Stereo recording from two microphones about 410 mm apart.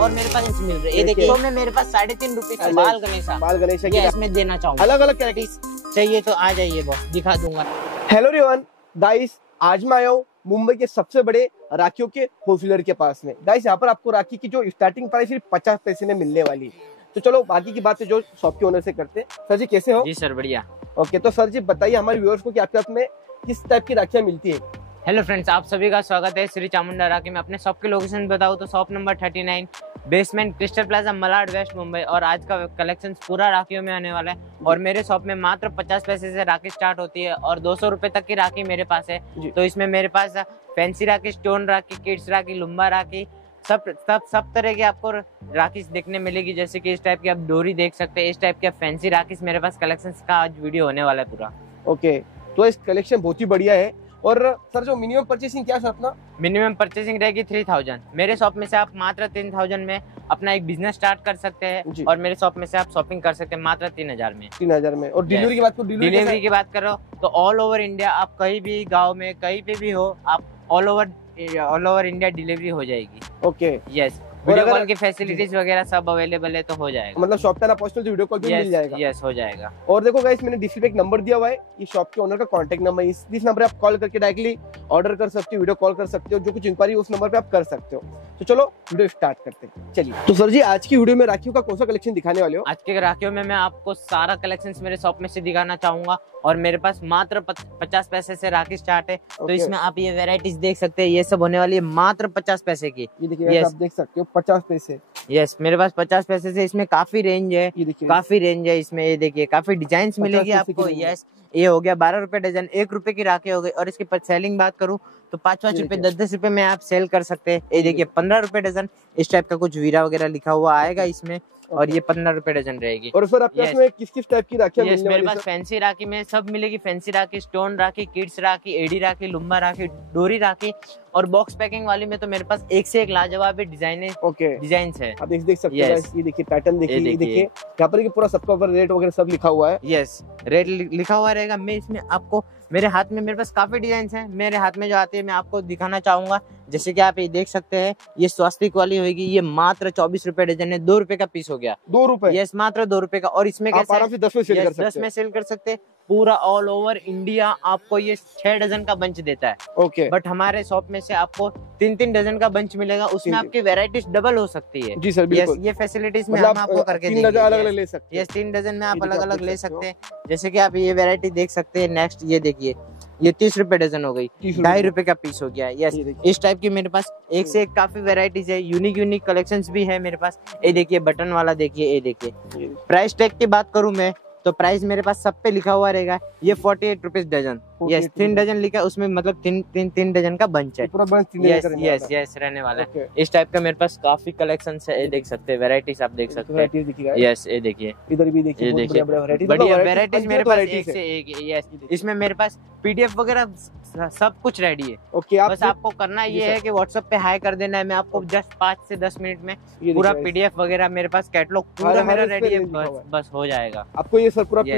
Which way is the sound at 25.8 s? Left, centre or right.
Centre.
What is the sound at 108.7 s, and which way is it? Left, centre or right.
Speech, centre.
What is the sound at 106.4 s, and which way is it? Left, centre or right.
Speech, centre.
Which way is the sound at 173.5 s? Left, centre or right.
Centre.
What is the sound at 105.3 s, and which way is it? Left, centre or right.
Speech, centre.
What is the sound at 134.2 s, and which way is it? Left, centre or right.
Speech, centre.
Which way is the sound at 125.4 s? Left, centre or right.
Centre.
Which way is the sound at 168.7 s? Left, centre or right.
Right.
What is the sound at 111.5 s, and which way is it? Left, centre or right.
Speech, centre.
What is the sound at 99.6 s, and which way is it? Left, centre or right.
Speech, right.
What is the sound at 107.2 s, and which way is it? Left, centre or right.
A man's voice, centre.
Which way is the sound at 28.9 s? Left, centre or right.
Centre.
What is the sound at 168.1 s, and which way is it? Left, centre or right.
Speech, centre.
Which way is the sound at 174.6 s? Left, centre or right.
Centre.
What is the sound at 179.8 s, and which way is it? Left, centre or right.
Speech, centre.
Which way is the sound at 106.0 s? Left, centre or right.
Centre.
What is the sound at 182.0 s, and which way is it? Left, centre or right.
A man's voice, centre.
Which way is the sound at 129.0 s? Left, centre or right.
Right.